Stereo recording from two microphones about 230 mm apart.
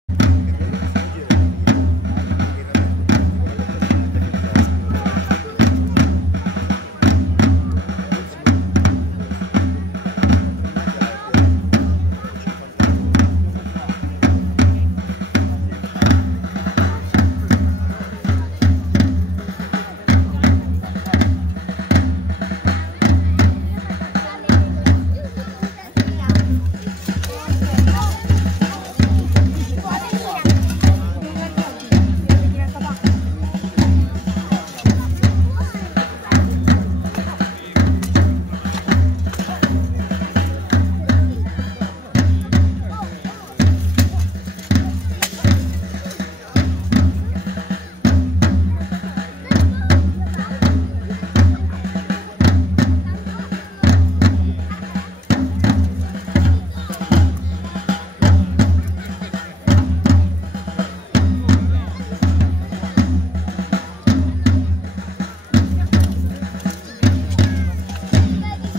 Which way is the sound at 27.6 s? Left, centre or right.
Right.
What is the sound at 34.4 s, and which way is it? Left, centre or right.
Music, right.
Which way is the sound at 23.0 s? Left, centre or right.
Right.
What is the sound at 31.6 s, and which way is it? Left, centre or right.
Music, right.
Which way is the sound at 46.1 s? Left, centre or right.
Right.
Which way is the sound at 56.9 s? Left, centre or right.
Right.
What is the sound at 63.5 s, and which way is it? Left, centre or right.
Music, right.